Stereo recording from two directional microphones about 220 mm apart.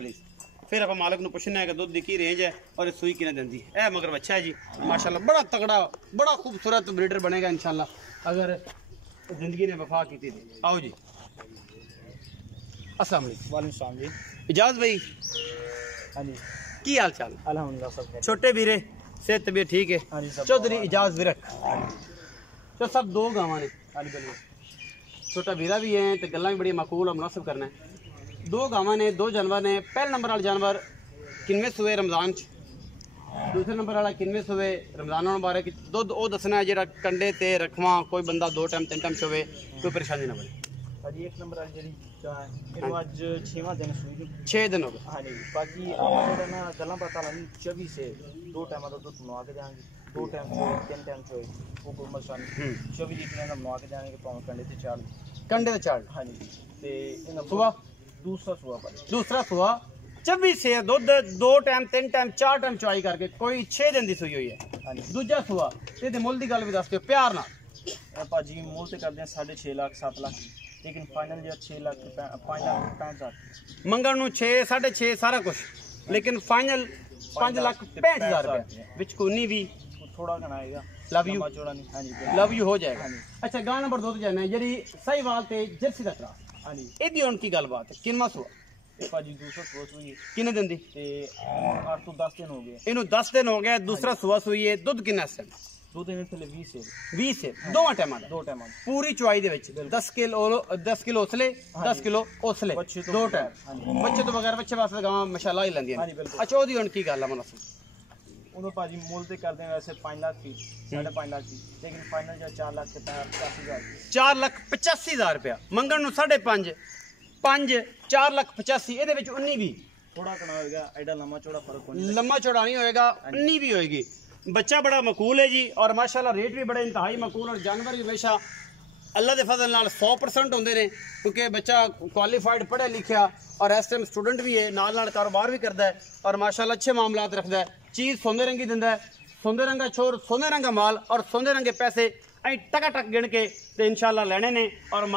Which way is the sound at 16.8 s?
Centre (ahead or behind).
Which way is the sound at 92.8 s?
10° left (ahead or behind).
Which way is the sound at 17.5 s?
10° right (ahead or behind).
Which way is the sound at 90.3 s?
5° left (ahead or behind).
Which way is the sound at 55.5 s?
15° left (ahead or behind).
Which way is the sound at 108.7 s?
10° right (ahead or behind).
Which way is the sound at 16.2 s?
20° right (ahead or behind).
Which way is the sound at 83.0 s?
5° left (ahead or behind).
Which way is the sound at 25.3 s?
5° left (ahead or behind).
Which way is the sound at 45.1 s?
15° right (ahead or behind).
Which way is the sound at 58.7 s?
5° right (ahead or behind).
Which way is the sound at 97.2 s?
10° left (ahead or behind).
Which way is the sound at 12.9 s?
50° right (ahead or behind).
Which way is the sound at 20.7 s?
10° left (ahead or behind).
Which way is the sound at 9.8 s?
45° right (ahead or behind).